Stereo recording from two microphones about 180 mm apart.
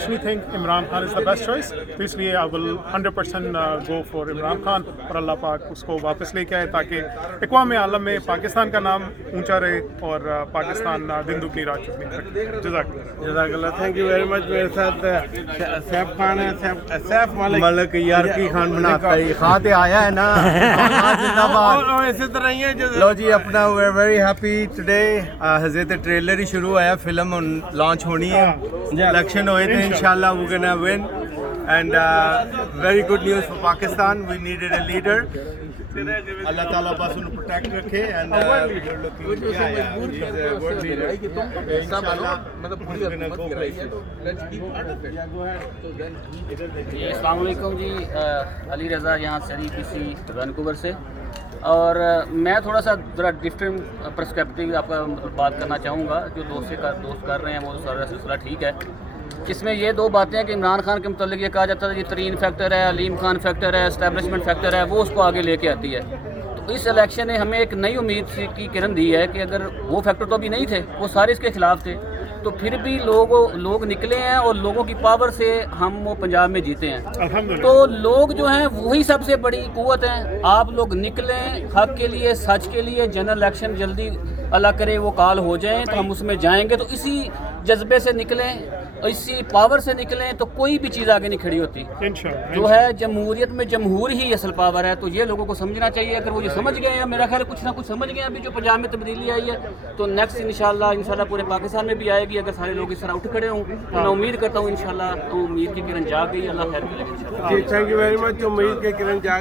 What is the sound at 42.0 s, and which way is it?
A man's voice, 25° right (ahead or behind).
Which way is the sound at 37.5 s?
65° right (ahead or behind).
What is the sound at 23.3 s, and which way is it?
A man's voice, 5° left (ahead or behind).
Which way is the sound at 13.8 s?
Centre (ahead or behind).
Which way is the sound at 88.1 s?
50° left (ahead or behind).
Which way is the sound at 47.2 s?
50° left (ahead or behind).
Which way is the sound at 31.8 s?
5° right (ahead or behind).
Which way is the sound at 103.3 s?
15° left (ahead or behind).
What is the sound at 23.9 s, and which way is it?
Speech, 25° left (ahead or behind).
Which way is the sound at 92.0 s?
50° right (ahead or behind).